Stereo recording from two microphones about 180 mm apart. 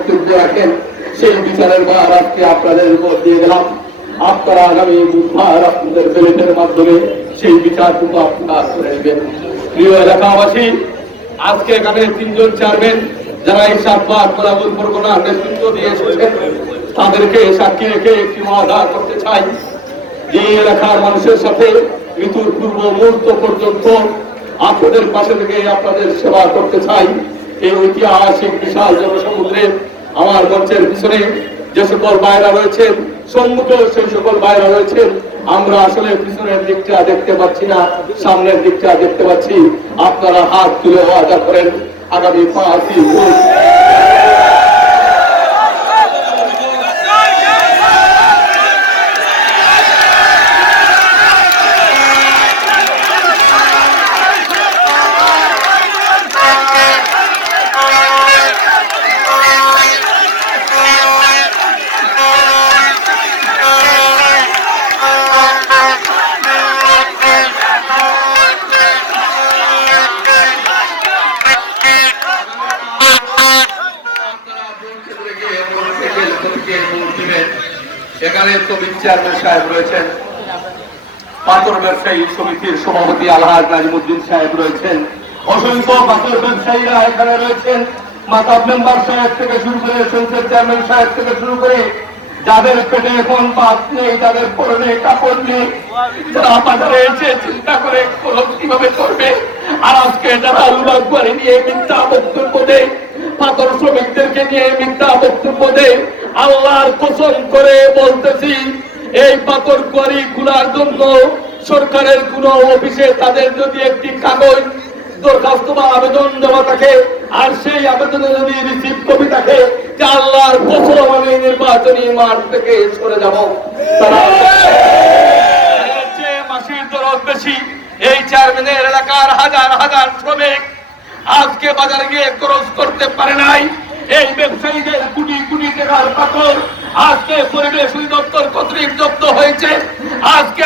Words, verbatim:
রাখেন সেই বিচারের ভার আজকে আপনাদের উপর দিয়ে গেলাম। আপনারা আগামী বুধবার আপনাদের ব্যালটের মাধ্যমে সেই বিচারটুকু আপনারা করে নেবেন। প্রিয় এলাকাবাসী, আজকে এখানে তিনজন চেয়ারম্যান যারা এই সাতবার কোলাবল পরগনার নেতৃত্ব দিয়ে এসেছেন তাদেরকে সাক্ষী রেখে একটি ওয়াদা করতে চাই যে এলাকার মানুষের সাথে মৃত্যুর পূর্ব মুহূর্ত পর্যন্ত আপনাদের পাশে থেকে আপনাদের সেবা করতে চাই। এই ঐতিহাসিক বিশাল জনসমুদ্রে আমার মঞ্চের পিছনে যে সকল ভাইরা রয়েছেন, সম্মুখে সেই সকল ভাইরা রয়েছেন, আমরা আসলে পিছনের দিকটা দেখতে পাচ্ছি না, সামনের দিকটা দেখতে পাচ্ছি। আপনারা হাত তুলে ওয়াদা করেন আগামী পাঁচই জুন এখানে শ্রমিক চেয়ারম্যান সাহেব রয়েছেন, পাথর ব্যবসায়ী সমিতির সভাপতি আলহাজ নাজিমুদ্দিন সাহেব রয়েছেন, অসংখ্য পাথর ব্যবসায়ীরা এখানে রয়েছেন, মাতাব মেম্বার সাহেব থেকে শুরু করে সংসদ চেয়ারম্যান সাহেব থেকে শুরু করে যাদের পেটে এখন ভাত নেই, যাদের পরনে কাপড় নেই, যারা বাজারে এসে চিন্তা করে কিভাবে করবে, আর আজকে যারা লুলাক বাড়ি নিয়ে মিথ্যা বক্তব্য দেয়, পাথর শ্রমিকদেরকে নিয়ে মিথ্যা বক্তব্য দেয়, আল্লাহর কসম করে বলতেছি এই পাথর কোয়ারি খোলার জন্য সরকারের কোন অফিসে তাদের যদি একটি কাগজ দরখাস্ত বা আবেদন দেওয়া থাকে আর সেই আবেদনে যদি রিসিভ কপি থাকে যে আল্লাহর কসম আমি নির্বাচনী মাঠ থেকে সরে যাব, তারা মাসির দরদ বেশি। এই চেয়ারম্যানের এলাকার হাজার হাজার শ্রমিক আজকে বাজারে গিয়ে খরচ করতে পারে নাই। এই ব্যবসায়ীদের কোটি কোটি টাকার পাথর আজকে পরিবেশ অধিদপ্তর কর্তৃক জব্দ হয়েছে। আজকে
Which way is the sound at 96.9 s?
Centre (ahead or behind).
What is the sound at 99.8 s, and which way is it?
A man's voice, 5° left (ahead or behind).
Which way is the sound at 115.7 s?
Centre (ahead or behind).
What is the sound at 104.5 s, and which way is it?
A man's voice, 5° left (ahead or behind).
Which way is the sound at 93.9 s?
30° right (ahead or behind).